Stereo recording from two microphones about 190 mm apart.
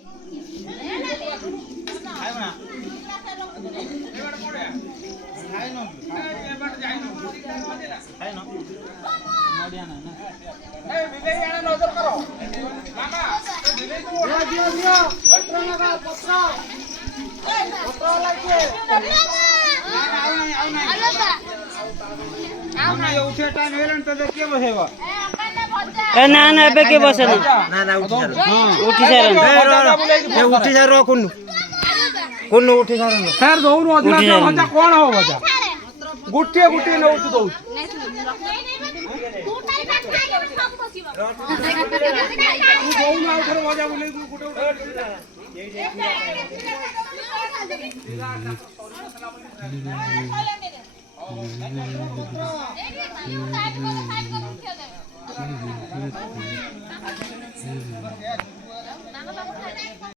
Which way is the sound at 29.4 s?
75° left (ahead or behind).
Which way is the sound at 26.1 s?
5° right (ahead or behind).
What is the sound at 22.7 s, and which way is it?
A man's voice, 50° left (ahead or behind).